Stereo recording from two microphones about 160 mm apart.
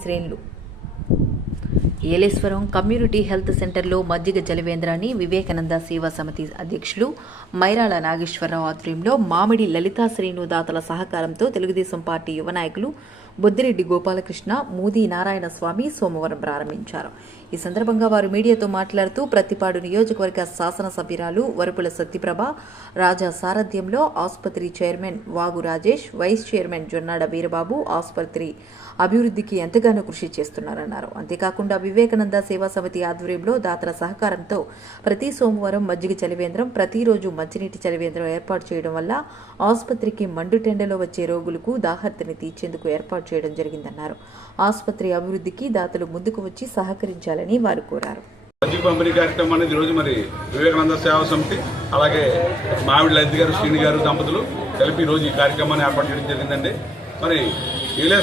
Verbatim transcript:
శ్రేణులు. Yeleswaram community health సెంటర్లో మజ్జిగ జలవేంద్రాన్ని వివేకానంద సేవా సమితి అధ్యక్షులు మైరాల నాగేశ్వరరావు ఆధ్వర్యంలో మామిడి లలితా శ్రేణు దాతల సహకారంతో తెలుగుదేశం పార్టీ యువ నాయకులు బొద్దిరెడ్డి గోపాలకృష్ణ, మూది నారాయణ స్వామి సోమవారం ప్రారంభించారు. ఈ సందర్భంగా వారు మీడియాతో మాట్లాడుతూ ప్రతిపాడు నియోజకవర్గ శాసనసభ్యురాలు వరుపుల సత్యప్రభ రాజా సారథ్యంలో ఆసుపత్రి చైర్మన్ వాగు రాజేష్, వైస్ చైర్మన్ జొన్నాడ వీరబాబు ఆసుపత్రి అభివృద్ధికి ఎంతగానో కృషి చేస్తున్నారన్నారు. అంతేకాకుండా వివేకానంద సేవా సమితి ఆధ్వర్యంలో దాతల సహకారంతో ప్రతి సోమవారం మజ్జిగ చలివేంద్రం, ప్రతిరోజు మంచినీటి చలివేంద్రం ఏర్పాటు చేయడం వల్ల ఆసుపత్రికి మండుటెండలో వచ్చే రోగులకు దాహర్తిని తీర్చేందుకు ఏర్పాటు చేయడం జరిగిందన్నారు. ఆసుపత్రి అభివృద్ధికి దాతలు ముందుకు వచ్చి సహకరించాలని వారు కోరారు. మజ్జిగ పంపిణీ కార్యక్రమం అనేది ఈరోజు మరి వివేకానంద సేవా సమితి అలాగే మామిడి లలిత గారు, శ్రీని గారు దంపతులు కలిపి ఈరోజు ఈ కార్యక్రమాన్ని ఏర్పాటు చేయడం జరిగిందండి. మరి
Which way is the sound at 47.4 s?
Centre (ahead or behind).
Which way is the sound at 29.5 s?
20° right (ahead or behind).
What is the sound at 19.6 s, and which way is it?
A woman's voice, 15° right (ahead or behind).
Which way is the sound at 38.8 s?
20° right (ahead or behind).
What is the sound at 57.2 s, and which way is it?
A man's voice, centre (ahead or behind).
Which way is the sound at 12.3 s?
5° right (ahead or behind).